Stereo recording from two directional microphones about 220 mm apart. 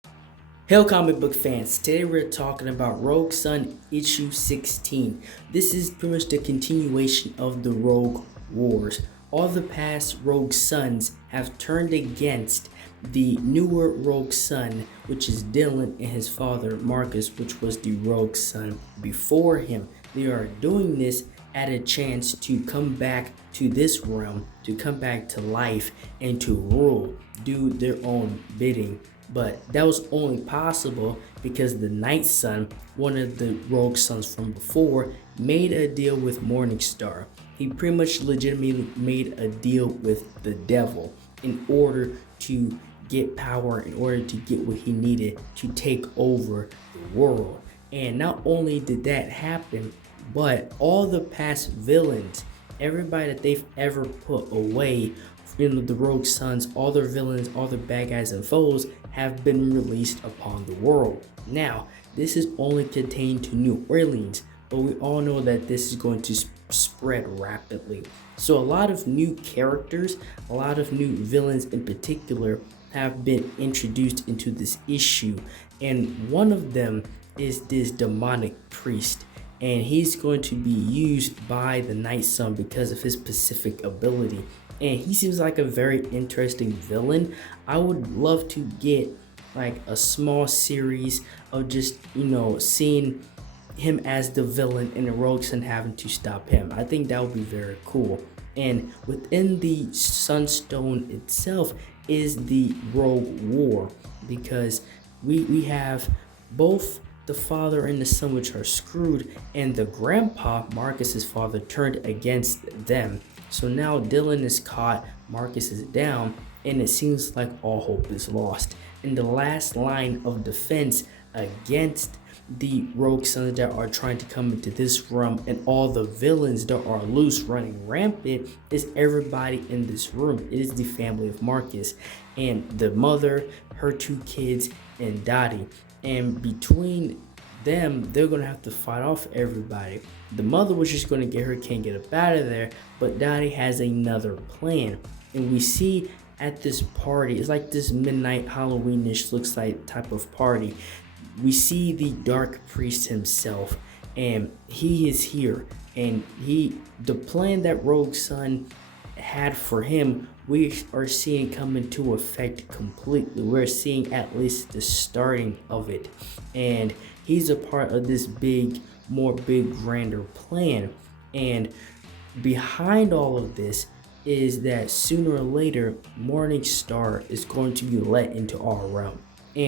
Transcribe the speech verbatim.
Hello comic book fans, today we're talking about Rogue Sun issue sixteen. This is pretty much the continuation of the Rogue Wars. All the past Rogue Suns have turned against the newer Rogue Sun, which is Dylan, and his father Marcus, which was the Rogue Sun before him. They are doing this at a chance to come back to this realm, to come back to life and to rule, do their own bidding. But that was only possible because the Night Sun, one of the Rogue Suns from before, made a deal with Morningstar. He pretty much legitimately made a deal with the devil in order to get power, in order to get what he needed to take over the world. And not only did that happen, but all the past villains, everybody that they've ever put away in the Rogue Suns, all their villains, all their bad guys and foes have been released upon the world. Now, this is only contained to New Orleans, but we all know that this is going to spread rapidly. So a lot of new characters, a lot of new villains in particular have been introduced into this issue. And one of them is this demonic priest. And he's going to be used by the Night Sun because of his specific ability. And he seems like a very interesting villain. I would love to get like a small series of just, you know, seeing him as the villain and the Rogue Sun having to stop him. I think that would be very cool. And within the Sunstone itself is the Rogue War, because we, we have both the father and the son, which are screwed, and the grandpa, Marcus's father, turned against them. So now Dylan is caught, Marcus is down, and it seems like all hope is lost. And the last line of defense against the Rogue Suns that are trying to come into this realm and all the villains that are loose running rampant is everybody in this room. It is the family of Marcus and the mother, her two kids, and Dottie. And between them, they're gonna have to fight off everybody. The mother was just gonna get her kid and get up out of there, but Dottie has another plan. And we see at this party, it's like this midnight Halloweenish looks like type of party. We see the Dark Priest himself, and he is here. And he, the plan that Rogue Sun had for him, we are seeing come into effect completely. We're seeing at least the starting of it, and he's a part of this big, more big, grander plan. And behind all of this is that sooner or later Morningstar is going to be let into our realm.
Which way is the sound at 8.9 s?
50° right (ahead or behind).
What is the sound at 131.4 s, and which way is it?
Speech, 50° right (ahead or behind).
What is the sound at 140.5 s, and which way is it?
Speech, 45° right (ahead or behind).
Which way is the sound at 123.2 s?
50° right (ahead or behind).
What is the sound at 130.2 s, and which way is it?
Speech, 60° right (ahead or behind).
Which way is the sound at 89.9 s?
50° right (ahead or behind).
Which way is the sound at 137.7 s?
50° right (ahead or behind).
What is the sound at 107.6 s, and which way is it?
Speech, 45° right (ahead or behind).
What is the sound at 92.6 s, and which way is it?
Speech, 50° right (ahead or behind).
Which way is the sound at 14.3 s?
50° right (ahead or behind).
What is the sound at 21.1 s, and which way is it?
Speech, 50° right (ahead or behind).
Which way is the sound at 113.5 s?
50° right (ahead or behind).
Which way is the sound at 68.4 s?
45° right (ahead or behind).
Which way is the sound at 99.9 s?
45° right (ahead or behind).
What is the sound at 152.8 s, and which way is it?
Speech, 50° right (ahead or behind).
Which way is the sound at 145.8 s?
50° right (ahead or behind).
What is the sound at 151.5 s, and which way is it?
Speech, 45° right (ahead or behind).